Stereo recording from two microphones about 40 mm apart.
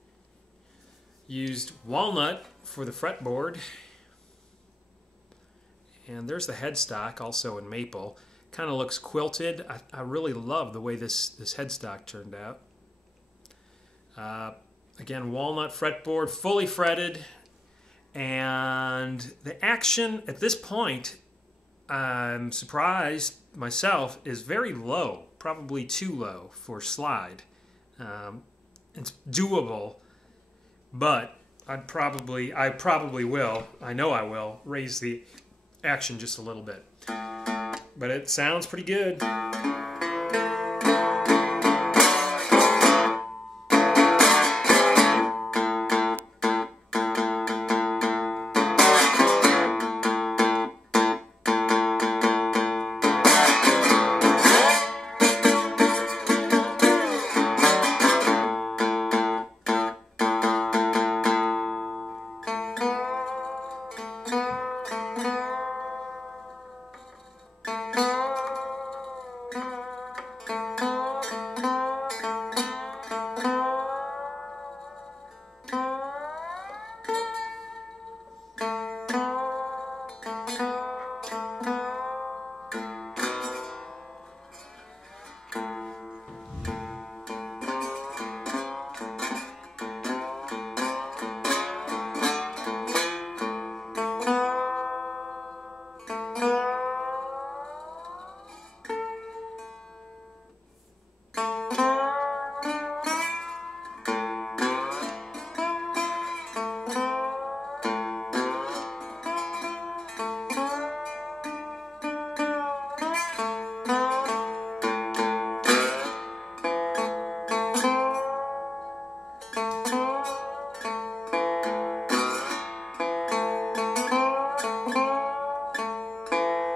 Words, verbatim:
Used walnut for the fretboard. And there's the headstock, also in maple. Kind of looks quilted. I, I really love the way this, this headstock turned out. Uh, again, walnut fretboard, fully fretted. And the action at this point, I'm surprised myself, is very low. Probably too low for slide. Um, it's doable, but I'd probably, I probably will, I know I will, raise the action just a little bit. But it sounds pretty good.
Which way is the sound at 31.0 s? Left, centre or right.
Centre.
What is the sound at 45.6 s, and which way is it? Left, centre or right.
Music, centre.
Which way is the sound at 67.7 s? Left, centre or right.
Centre.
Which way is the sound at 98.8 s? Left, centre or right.
Centre.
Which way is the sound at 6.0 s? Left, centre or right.
Centre.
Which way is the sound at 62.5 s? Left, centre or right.
Centre.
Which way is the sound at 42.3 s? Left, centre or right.
Centre.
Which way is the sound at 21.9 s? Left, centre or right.
Centre.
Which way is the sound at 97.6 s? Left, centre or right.
Centre.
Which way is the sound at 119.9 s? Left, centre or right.
Centre.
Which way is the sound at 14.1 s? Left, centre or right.
Centre.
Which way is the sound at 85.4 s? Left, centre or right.
Centre.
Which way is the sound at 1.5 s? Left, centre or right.
Centre.